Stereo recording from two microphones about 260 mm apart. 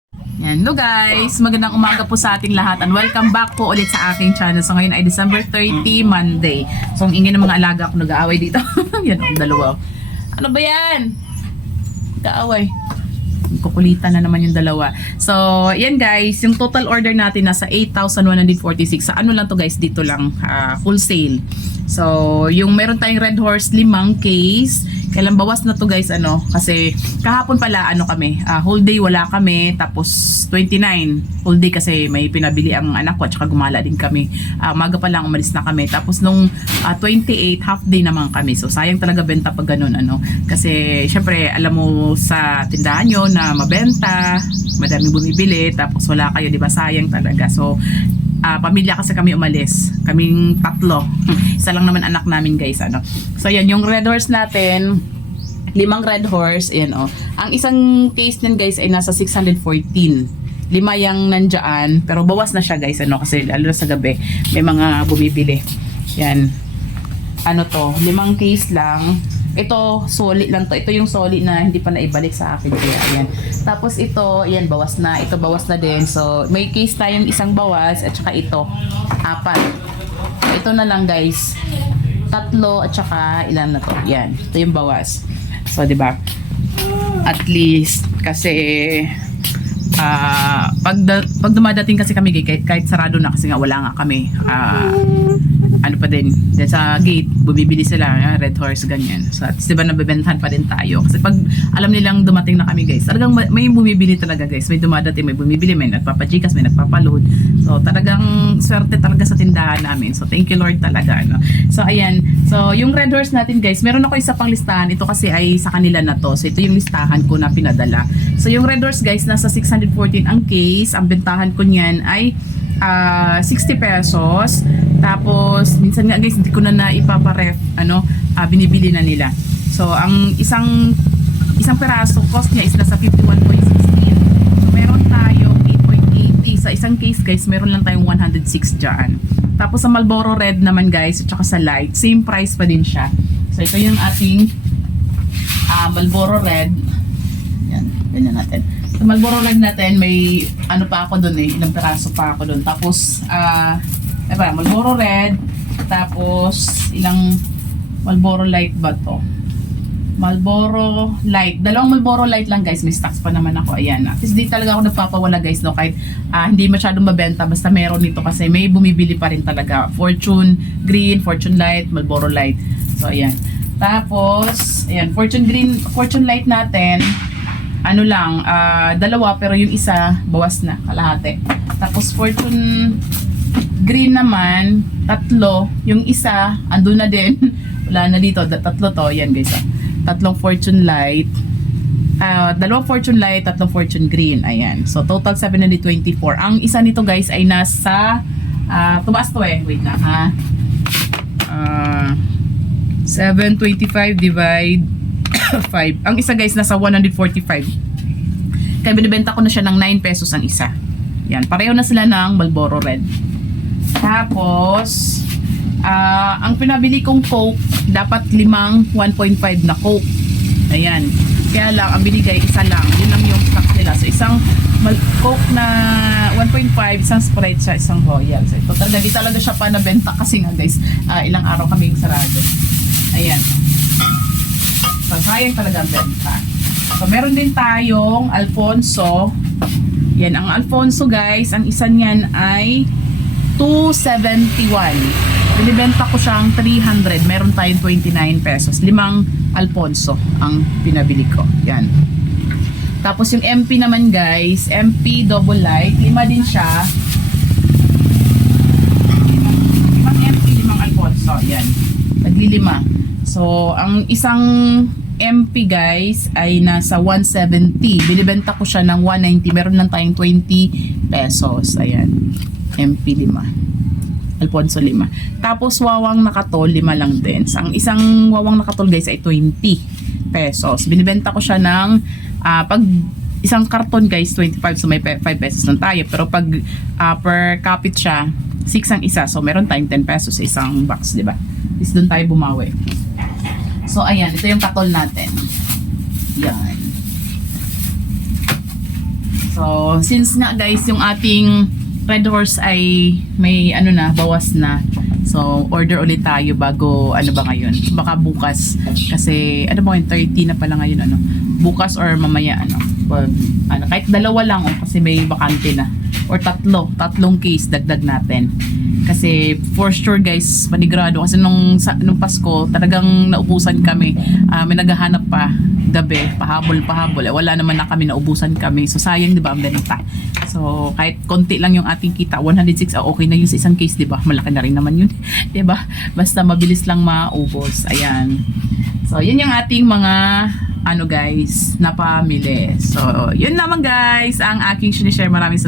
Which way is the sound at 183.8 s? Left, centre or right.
Centre.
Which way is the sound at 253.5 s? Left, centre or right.
Centre.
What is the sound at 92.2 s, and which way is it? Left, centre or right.
Speech, centre.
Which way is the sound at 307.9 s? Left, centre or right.
Centre.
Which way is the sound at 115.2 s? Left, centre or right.
Centre.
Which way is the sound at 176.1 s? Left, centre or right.
Centre.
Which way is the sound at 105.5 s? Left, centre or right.
Centre.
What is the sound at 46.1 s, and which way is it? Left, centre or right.
Speech, centre.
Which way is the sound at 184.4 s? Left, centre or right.
Centre.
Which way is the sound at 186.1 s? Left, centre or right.
Centre.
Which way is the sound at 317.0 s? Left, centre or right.
Centre.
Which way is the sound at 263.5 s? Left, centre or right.
Centre.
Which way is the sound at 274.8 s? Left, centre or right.
Centre.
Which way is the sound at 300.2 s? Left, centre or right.
Centre.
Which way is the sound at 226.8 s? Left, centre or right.
Centre.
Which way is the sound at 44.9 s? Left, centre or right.
Centre.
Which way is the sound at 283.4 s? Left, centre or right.
Centre.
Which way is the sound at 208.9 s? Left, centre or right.
Centre.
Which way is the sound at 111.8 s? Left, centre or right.
Centre.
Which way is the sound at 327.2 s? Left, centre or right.
Centre.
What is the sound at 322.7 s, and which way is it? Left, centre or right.
Speech, centre.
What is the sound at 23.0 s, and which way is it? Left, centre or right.
Speech, centre.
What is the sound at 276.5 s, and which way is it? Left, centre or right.
Speech, centre.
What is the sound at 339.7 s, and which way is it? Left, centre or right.
Speech, centre.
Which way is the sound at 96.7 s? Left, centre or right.
Centre.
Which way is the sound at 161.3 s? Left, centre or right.
Centre.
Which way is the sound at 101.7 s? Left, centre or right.
Centre.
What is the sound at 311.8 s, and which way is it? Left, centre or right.
Speech, centre.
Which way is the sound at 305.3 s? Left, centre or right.
Centre.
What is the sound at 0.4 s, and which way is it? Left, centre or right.
Speech, centre.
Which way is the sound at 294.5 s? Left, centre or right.
Centre.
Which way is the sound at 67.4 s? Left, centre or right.
Centre.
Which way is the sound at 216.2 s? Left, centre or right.
Centre.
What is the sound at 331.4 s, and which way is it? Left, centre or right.
Speech, centre.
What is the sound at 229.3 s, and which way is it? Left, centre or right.
Speech, centre.